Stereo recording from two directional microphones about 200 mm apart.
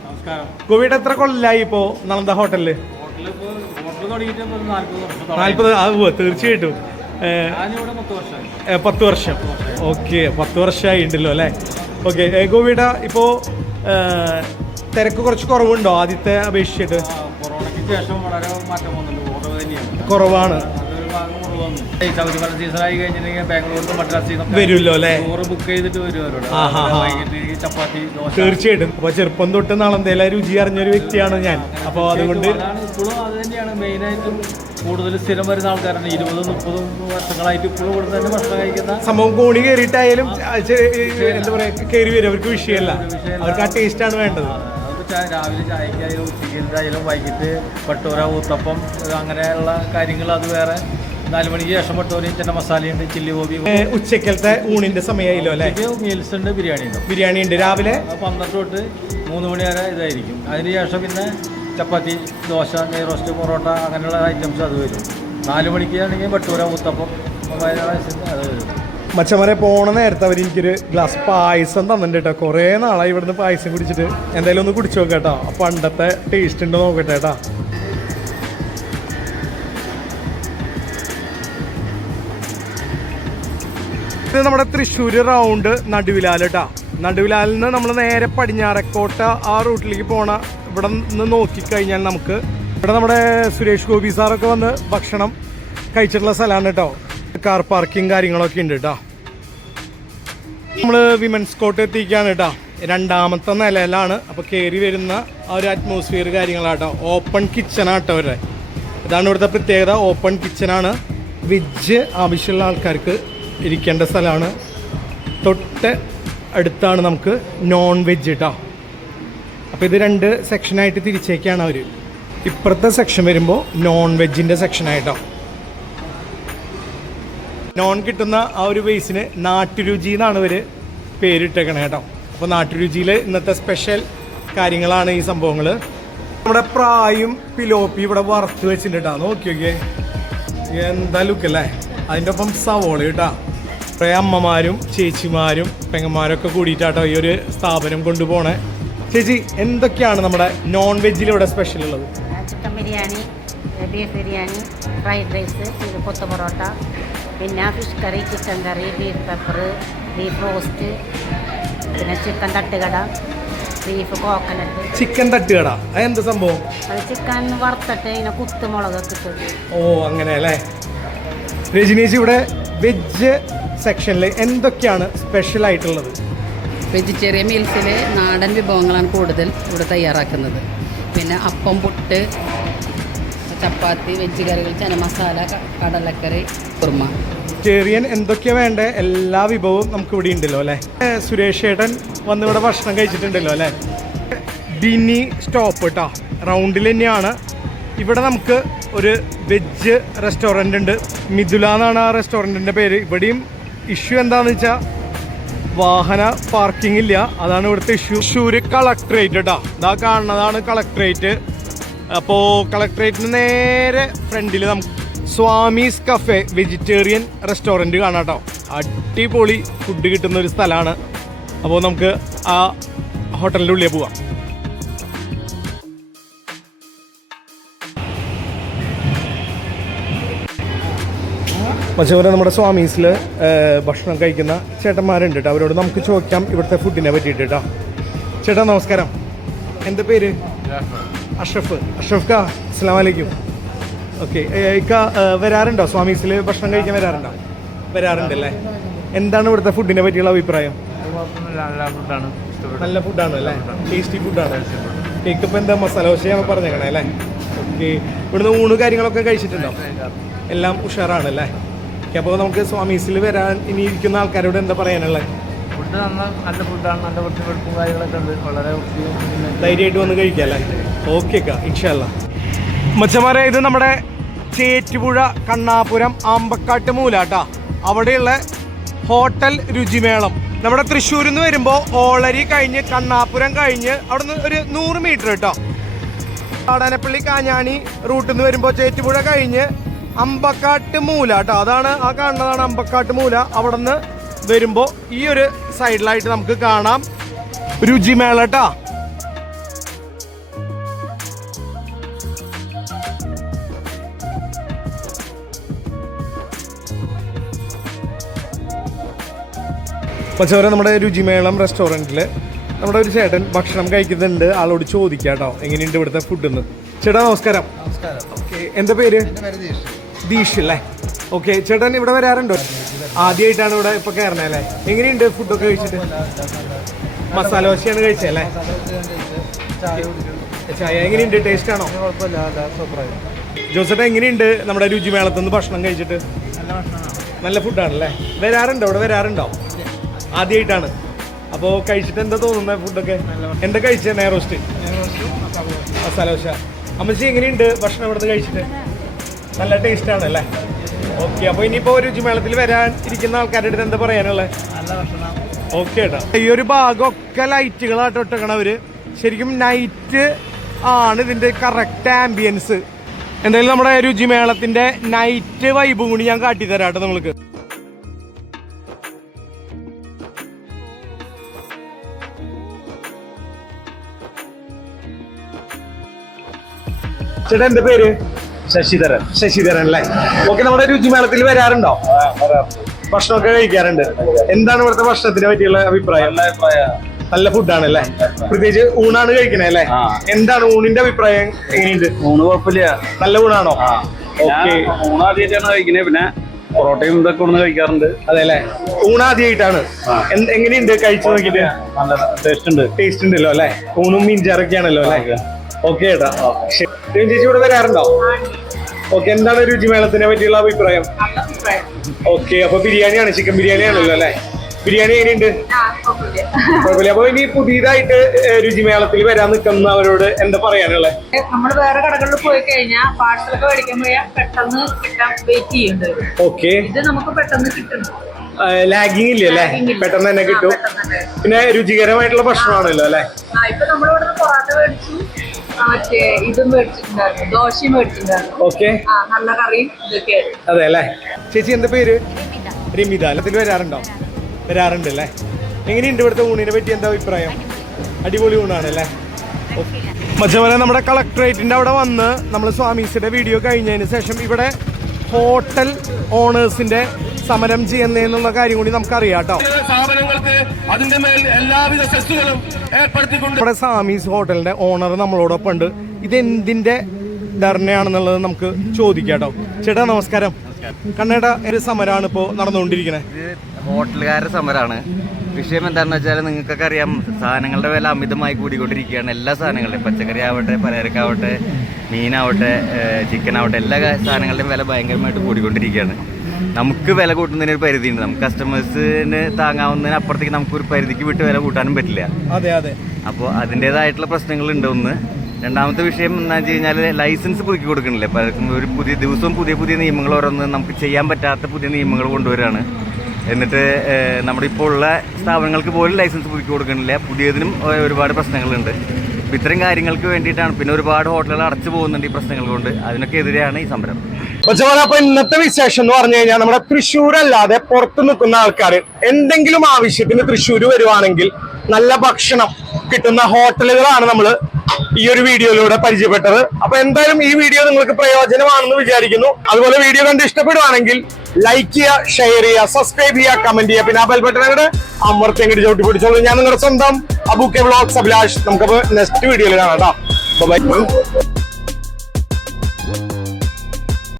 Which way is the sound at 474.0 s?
5° right (ahead or behind).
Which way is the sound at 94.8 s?
5° right (ahead or behind).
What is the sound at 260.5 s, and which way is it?
Speech, centre (ahead or behind).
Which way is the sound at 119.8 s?
5° right (ahead or behind).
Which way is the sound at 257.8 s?
Centre (ahead or behind).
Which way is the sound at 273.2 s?
Centre (ahead or behind).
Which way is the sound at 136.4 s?
10° right (ahead or behind).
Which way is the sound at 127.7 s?
Centre (ahead or behind).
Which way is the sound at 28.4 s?
Centre (ahead or behind).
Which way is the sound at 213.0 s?
Centre (ahead or behind).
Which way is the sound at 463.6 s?
10° right (ahead or behind).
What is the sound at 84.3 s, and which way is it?
Speech, 5° right (ahead or behind).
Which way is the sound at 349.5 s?
10° left (ahead or behind).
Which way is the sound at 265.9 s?
10° left (ahead or behind).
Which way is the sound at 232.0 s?
15° right (ahead or behind).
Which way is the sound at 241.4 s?
5° right (ahead or behind).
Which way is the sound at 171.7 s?
10° right (ahead or behind).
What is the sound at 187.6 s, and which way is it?
Speech, 5° right (ahead or behind).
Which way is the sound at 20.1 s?
5° right (ahead or behind).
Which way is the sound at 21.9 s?
Centre (ahead or behind).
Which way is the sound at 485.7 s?
5° right (ahead or behind).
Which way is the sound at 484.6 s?
20° right (ahead or behind).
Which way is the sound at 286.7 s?
15° right (ahead or behind).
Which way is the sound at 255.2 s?
Centre (ahead or behind).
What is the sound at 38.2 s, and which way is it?
Speech, centre (ahead or behind).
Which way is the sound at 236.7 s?
15° right (ahead or behind).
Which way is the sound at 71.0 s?
10° right (ahead or behind).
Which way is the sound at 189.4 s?
5° right (ahead or behind).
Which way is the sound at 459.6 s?
20° left (ahead or behind).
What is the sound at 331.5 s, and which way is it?
Speech, centre (ahead or behind).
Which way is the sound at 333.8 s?
Centre (ahead or behind).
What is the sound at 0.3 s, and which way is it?
A man's voice, centre (ahead or behind).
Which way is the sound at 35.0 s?
Centre (ahead or behind).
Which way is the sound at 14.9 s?
Centre (ahead or behind).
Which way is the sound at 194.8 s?
Centre (ahead or behind).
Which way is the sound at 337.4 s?
5° left (ahead or behind).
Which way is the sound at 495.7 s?
Centre (ahead or behind).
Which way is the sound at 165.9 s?
Centre (ahead or behind).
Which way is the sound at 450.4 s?
15° right (ahead or behind).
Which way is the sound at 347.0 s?
5° left (ahead or behind).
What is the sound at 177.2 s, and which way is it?
Speech, 55° right (ahead or behind).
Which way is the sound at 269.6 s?
Centre (ahead or behind).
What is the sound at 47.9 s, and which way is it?
Speech, centre (ahead or behind).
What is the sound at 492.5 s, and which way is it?
Speech, 5° right (ahead or behind).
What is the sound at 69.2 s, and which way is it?
Speech, 15° right (ahead or behind).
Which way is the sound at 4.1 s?
Centre (ahead or behind).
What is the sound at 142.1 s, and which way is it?
Speech, centre (ahead or behind).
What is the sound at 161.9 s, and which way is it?
Speech, centre (ahead or behind).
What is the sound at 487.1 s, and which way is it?
Speech, 5° left (ahead or behind).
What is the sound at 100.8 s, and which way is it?
A man's voice, 5° right (ahead or behind).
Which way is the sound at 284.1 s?
Centre (ahead or behind).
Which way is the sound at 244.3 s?
10° right (ahead or behind).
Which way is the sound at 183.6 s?
35° right (ahead or behind).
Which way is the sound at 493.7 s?
5° left (ahead or behind).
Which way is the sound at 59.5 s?
Centre (ahead or behind).